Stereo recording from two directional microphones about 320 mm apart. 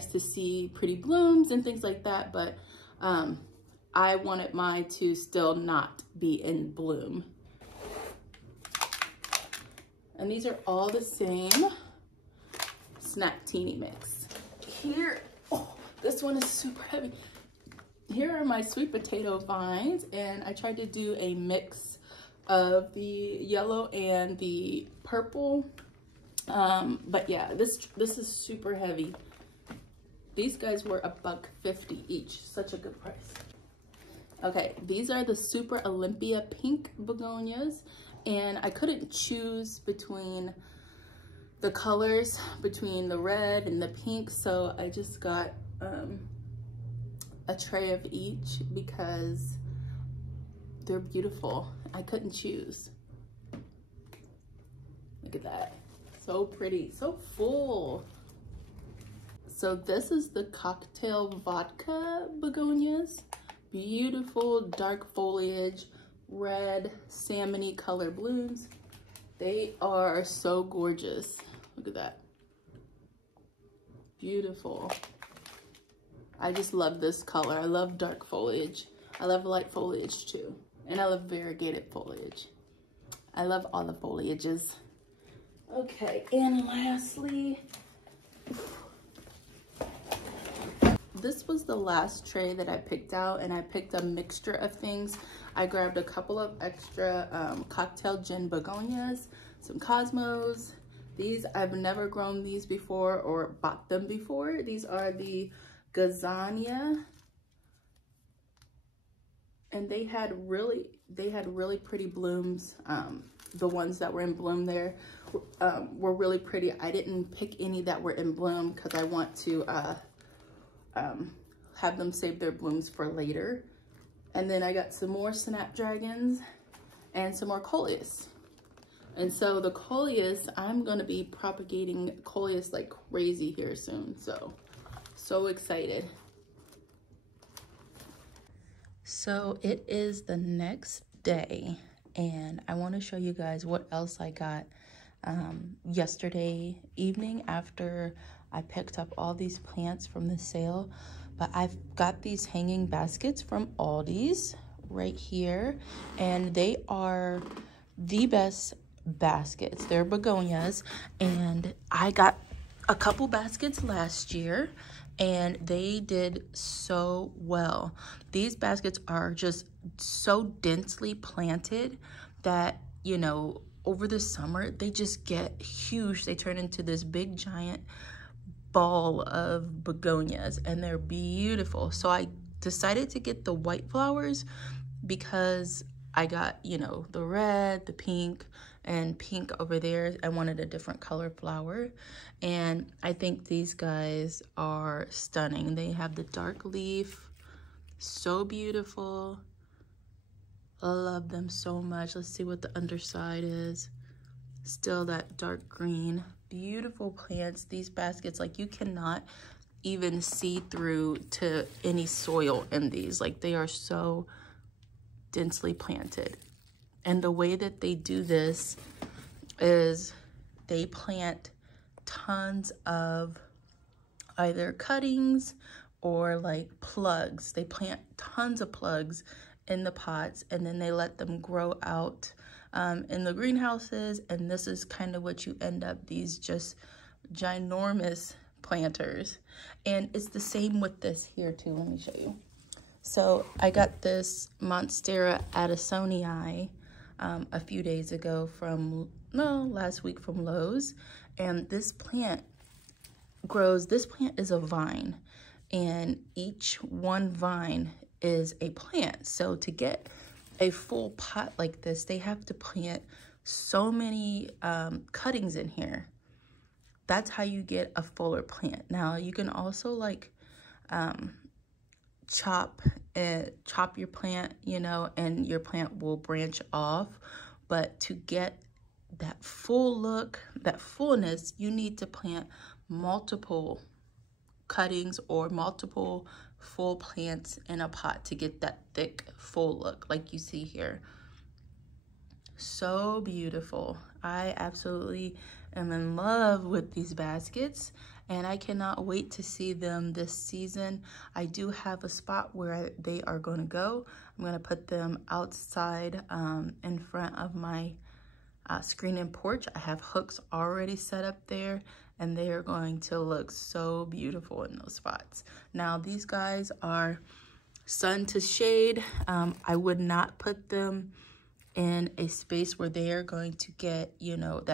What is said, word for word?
to see pretty blooms and things like that, but um, I wanted mine to still not be in bloom. And these are all the same Snaptini mix. Here, oh, this one is super heavy. Here are my sweet potato vines, and I tried to do a mix of the yellow and the purple. Um, but yeah, this this is super heavy. These guys were a buck fifty each. Such a good price. Okay, these are the Super Olympia pink begonias, and I couldn't choose between the colors, between the red and the pink, so I just got um, a tray of each because they're beautiful. I couldn't choose. Look at that. So pretty, so full. So this is the Cocktail Vodka begonias. Beautiful dark foliage, red, salmon-y color blooms. They are so gorgeous. Look at that. Beautiful. I just love this color. I love dark foliage. I love light foliage too. And I love variegated foliage. I love all the foliages. Okay, and lastly, this was the last tray that I picked out, and I picked a mixture of things. I grabbed a couple of extra um, cocktail gin begonias, some cosmos. These, I've never grown these before or bought them before. These are the Gazania, and they had really, they had really pretty blooms. Um, the ones that were in bloom there um, were really pretty. I didn't pick any that were in bloom because I want to uh, um, have them save their blooms for later. And then I got some more Snapdragons and some more Coleus. And so the Coleus, I'm gonna be propagating Coleus like crazy here soon. So, so excited. So it is the next day, and I wanna show you guys what else I got um, yesterday evening after I picked up all these plants from the sale. But I've got these hanging baskets from Aldi's right here, and they are the best baskets. They're begonias, and I got a couple baskets last year, and they did so well. These baskets are just so densely planted that, you know, over the summer, they just get huge. They turn into this big giant ball of begonias, and they're beautiful. So I decided to get the white flowers because I got, you know, the red, the pink, and pink over there. I wanted a different color flower, and I think these guys are stunning. They have the dark leaf, so beautiful. I love them so much. Let's see what the underside is. Still that dark green. Beautiful plants. These baskets, like, you cannot even see through to any soil in these. Like, they are so densely planted. And the way that they do this is they plant tons of either cuttings or like plugs. They plant tons of plugs in the pots, and then they let them grow out um, in the greenhouses, and this is kind of what you end up, these just ginormous planters. And it's the same with this here too. Let me show you. So I got this Monstera addisonii um, a few days ago from, no, last week from Lowe's, and this plant grows, this plant is a vine, and each one vine is a plant. So to get a full pot like this, they have to plant so many um, cuttings in here. That's how you get a fuller plant. Now you can also like um, chop it, chop your plant, you know, and your plant will branch off. But to get that full look, that fullness, you need to plant multiple cuttings or multiple full plants in a pot to get that thick full look like you see here. So beautiful. I absolutely am in love with these baskets, and I cannot wait to see them this season. I do have a spot where they are going to go. I'm going to put them outside um, in front of my uh, screen and porch. I have hooks already set up there, and they are going to look so beautiful in those spots. Now, these guys are sun to shade. Um, I would not put them in a space where they are going to get, you know, that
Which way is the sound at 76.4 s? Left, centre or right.
Centre.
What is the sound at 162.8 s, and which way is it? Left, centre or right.
Speech, centre.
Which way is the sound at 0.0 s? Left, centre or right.
Centre.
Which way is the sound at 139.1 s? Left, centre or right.
Centre.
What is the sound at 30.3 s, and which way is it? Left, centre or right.
Speech, centre.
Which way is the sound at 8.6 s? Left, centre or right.
Centre.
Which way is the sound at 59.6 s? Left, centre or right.
Centre.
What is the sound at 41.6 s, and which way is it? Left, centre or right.
Speech, centre.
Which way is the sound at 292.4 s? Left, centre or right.
Centre.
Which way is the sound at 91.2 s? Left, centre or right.
Centre.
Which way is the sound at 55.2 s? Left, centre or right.
Centre.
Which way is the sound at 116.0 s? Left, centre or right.
Centre.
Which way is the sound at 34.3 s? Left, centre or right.
Centre.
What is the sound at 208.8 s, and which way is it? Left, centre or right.
A woman's voice, centre.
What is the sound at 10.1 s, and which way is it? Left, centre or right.
Speech, centre.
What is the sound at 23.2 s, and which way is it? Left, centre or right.
Speech, centre.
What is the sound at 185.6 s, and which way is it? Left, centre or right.
Speech, centre.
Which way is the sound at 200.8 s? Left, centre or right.
Centre.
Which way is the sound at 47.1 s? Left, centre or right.
Centre.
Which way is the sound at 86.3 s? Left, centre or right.
Centre.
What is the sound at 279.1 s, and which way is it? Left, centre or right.
Speech, centre.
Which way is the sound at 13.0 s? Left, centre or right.
Centre.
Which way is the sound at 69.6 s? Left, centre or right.
Centre.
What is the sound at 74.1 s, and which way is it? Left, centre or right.
Speech, centre.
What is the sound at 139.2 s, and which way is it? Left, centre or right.
A woman's voice, centre.